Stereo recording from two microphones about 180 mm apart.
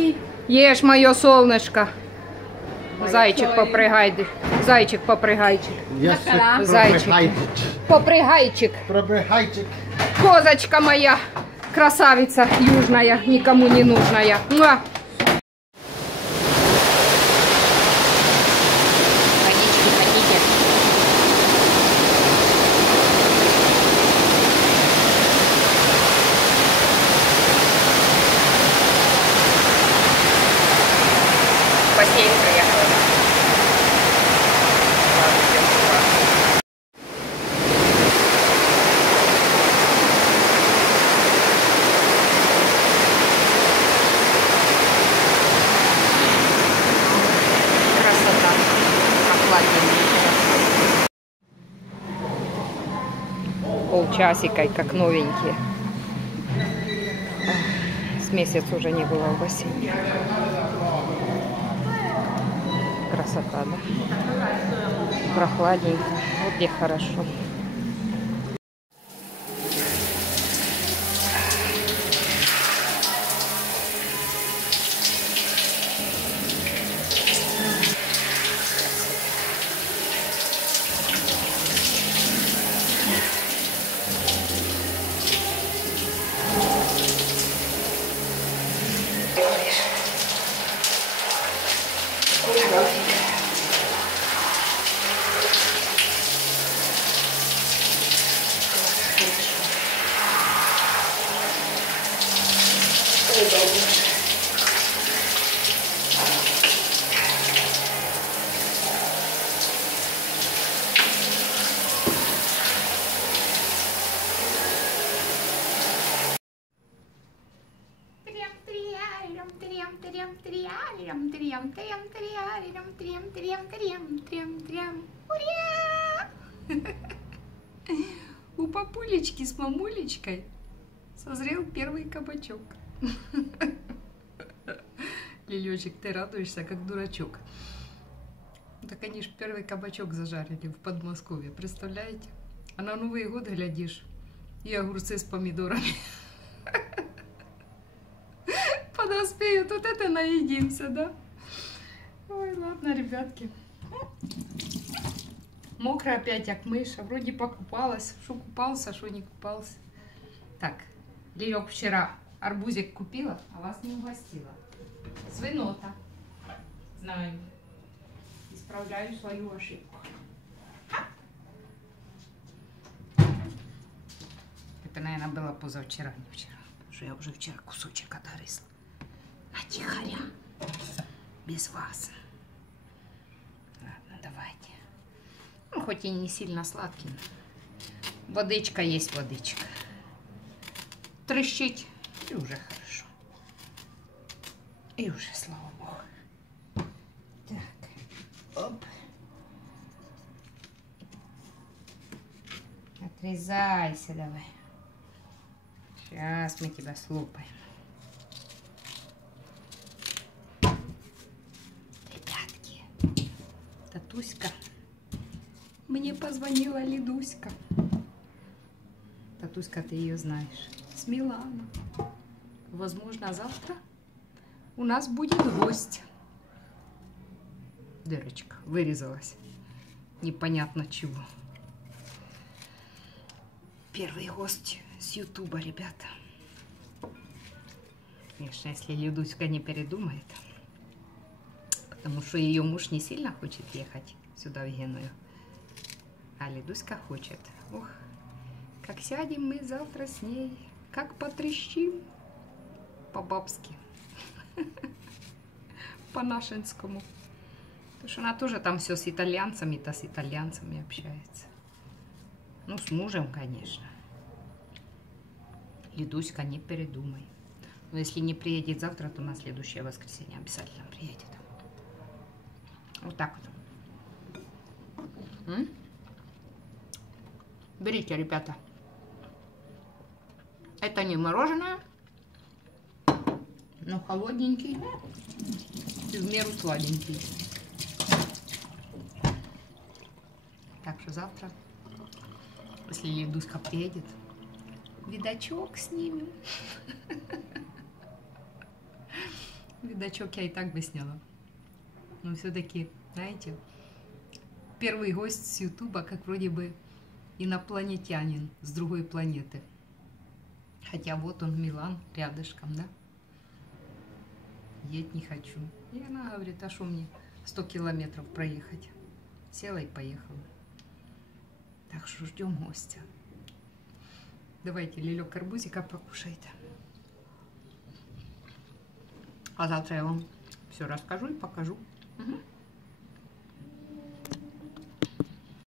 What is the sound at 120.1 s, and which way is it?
Speech, centre (ahead or behind).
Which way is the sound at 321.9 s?
5° left (ahead or behind).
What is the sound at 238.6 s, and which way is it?
Speech, 5° left (ahead or behind).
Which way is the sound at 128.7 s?
5° left (ahead or behind).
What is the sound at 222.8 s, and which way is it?
Speech, 10° left (ahead or behind).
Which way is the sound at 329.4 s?
5° left (ahead or behind).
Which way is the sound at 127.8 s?
5° left (ahead or behind).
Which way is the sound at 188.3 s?
5° left (ahead or behind).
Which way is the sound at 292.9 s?
Centre (ahead or behind).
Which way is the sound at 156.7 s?
20° left (ahead or behind).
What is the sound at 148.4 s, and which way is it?
A woman's voice, 5° left (ahead or behind).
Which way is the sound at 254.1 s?
5° left (ahead or behind).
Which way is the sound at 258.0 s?
5° left (ahead or behind).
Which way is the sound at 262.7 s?
5° left (ahead or behind).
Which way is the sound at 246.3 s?
5° left (ahead or behind).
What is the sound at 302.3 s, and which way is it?
Speech, 5° left (ahead or behind).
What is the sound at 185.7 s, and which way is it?
Speech, 5° left (ahead or behind).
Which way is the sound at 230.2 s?
5° left (ahead or behind).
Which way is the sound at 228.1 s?
Centre (ahead or behind).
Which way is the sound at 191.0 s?
5° left (ahead or behind).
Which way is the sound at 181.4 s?
5° left (ahead or behind).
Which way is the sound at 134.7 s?
5° left (ahead or behind).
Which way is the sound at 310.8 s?
5° left (ahead or behind).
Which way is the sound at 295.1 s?
Centre (ahead or behind).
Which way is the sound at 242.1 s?
5° left (ahead or behind).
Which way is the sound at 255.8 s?
5° left (ahead or behind).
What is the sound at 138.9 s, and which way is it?
Speech, 5° left (ahead or behind).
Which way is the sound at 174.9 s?
5° right (ahead or behind).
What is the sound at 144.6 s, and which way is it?
Speech, 5° left (ahead or behind).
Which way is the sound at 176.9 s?
5° left (ahead or behind).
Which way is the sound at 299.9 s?
5° left (ahead or behind).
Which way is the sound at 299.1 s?
5° left (ahead or behind).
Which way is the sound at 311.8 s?
5° left (ahead or behind).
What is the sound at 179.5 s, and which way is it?
Speech, 5° left (ahead or behind).